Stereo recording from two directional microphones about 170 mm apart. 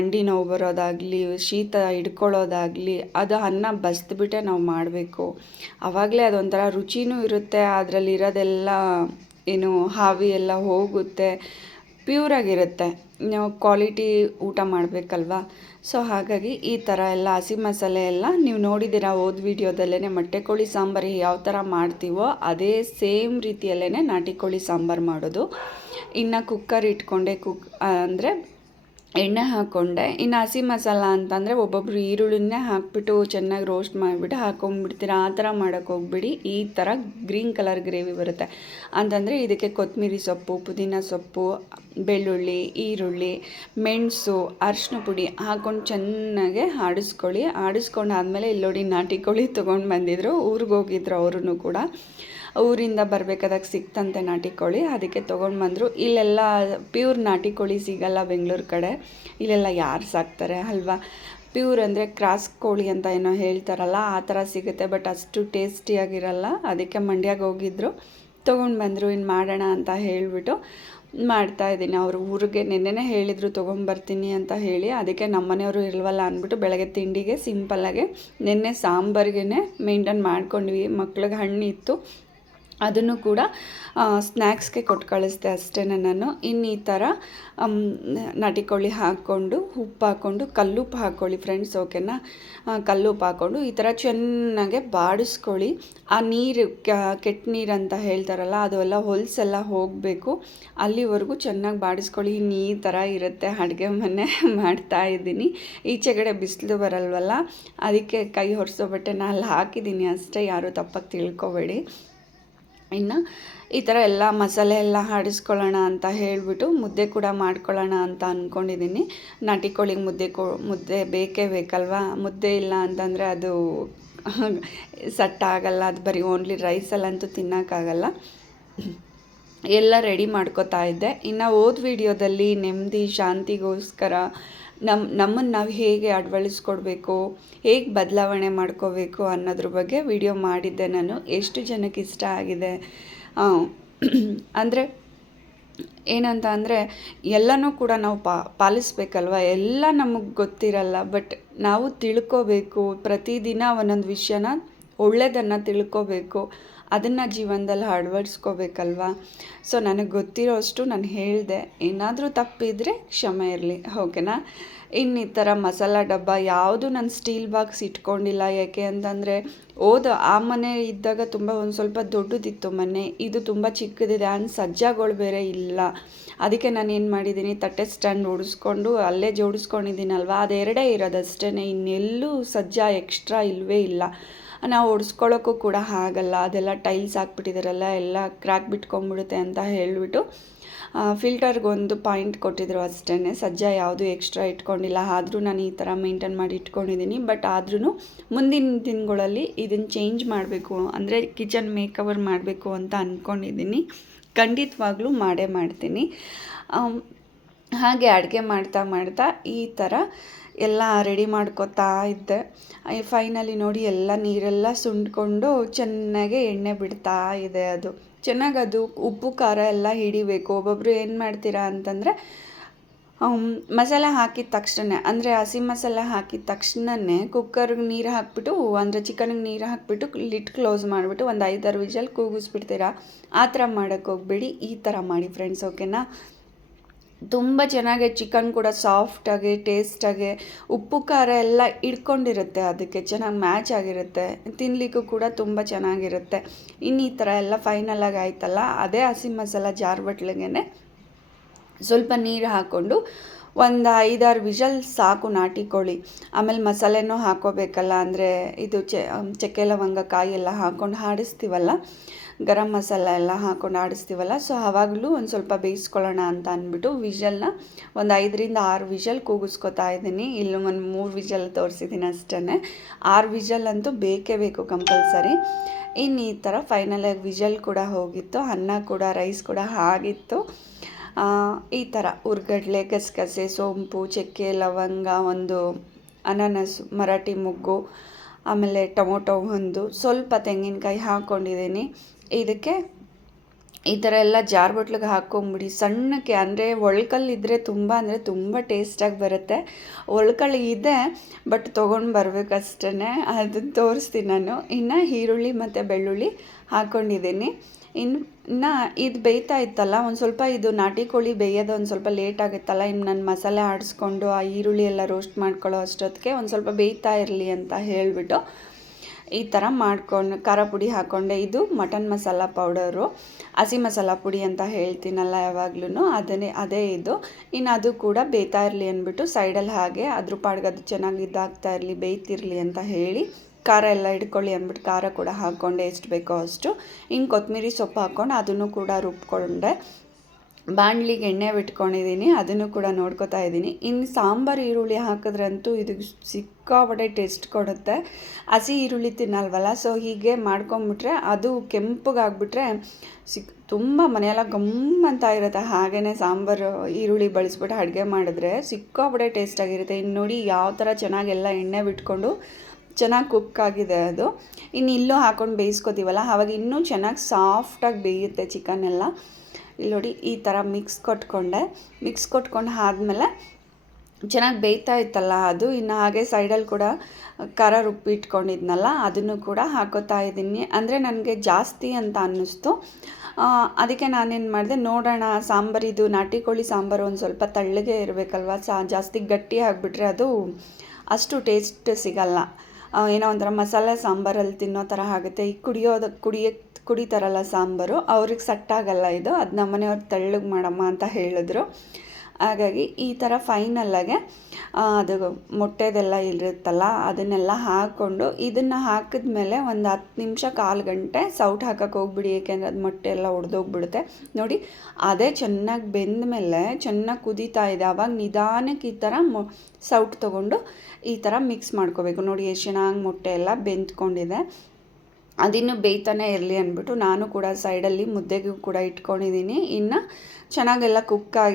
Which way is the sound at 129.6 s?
5° right (ahead or behind).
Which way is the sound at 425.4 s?
10° right (ahead or behind).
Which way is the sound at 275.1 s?
10° right (ahead or behind).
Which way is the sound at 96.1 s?
5° right (ahead or behind).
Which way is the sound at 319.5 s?
10° right (ahead or behind).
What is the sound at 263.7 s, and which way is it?
Speech, 10° right (ahead or behind).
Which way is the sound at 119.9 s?
10° right (ahead or behind).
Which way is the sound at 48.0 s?
5° right (ahead or behind).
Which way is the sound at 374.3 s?
10° right (ahead or behind).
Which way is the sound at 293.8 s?
5° right (ahead or behind).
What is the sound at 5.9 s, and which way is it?
Speech, 5° right (ahead or behind).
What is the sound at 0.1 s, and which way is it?
Speech, 5° right (ahead or behind).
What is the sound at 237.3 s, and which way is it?
A woman's voice, 15° right (ahead or behind).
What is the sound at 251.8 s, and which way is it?
Speech, 10° right (ahead or behind).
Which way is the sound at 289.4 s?
30° right (ahead or behind).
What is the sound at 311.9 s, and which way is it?
A woman's voice, 10° right (ahead or behind).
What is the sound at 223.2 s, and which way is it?
A woman's voice, 15° right (ahead or behind).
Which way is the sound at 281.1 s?
10° right (ahead or behind).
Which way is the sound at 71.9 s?
10° right (ahead or behind).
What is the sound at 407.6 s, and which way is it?
A woman's voice, 15° right (ahead or behind).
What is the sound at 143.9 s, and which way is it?
A woman's voice, 10° right (ahead or behind).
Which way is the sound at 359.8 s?
10° right (ahead or behind).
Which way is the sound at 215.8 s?
10° right (ahead or behind).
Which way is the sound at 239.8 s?
10° right (ahead or behind).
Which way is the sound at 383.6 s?
10° right (ahead or behind).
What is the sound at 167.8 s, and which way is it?
Speech, 10° right (ahead or behind).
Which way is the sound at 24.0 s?
5° right (ahead or behind).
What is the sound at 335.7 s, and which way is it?
Speech, 10° right (ahead or behind).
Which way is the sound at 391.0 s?
10° right (ahead or behind).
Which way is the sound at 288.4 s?
10° right (ahead or behind).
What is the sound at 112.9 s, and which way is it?
A woman's voice, 10° right (ahead or behind).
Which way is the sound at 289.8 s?
10° right (ahead or behind).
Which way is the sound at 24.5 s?
5° right (ahead or behind).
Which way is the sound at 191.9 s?
10° right (ahead or behind).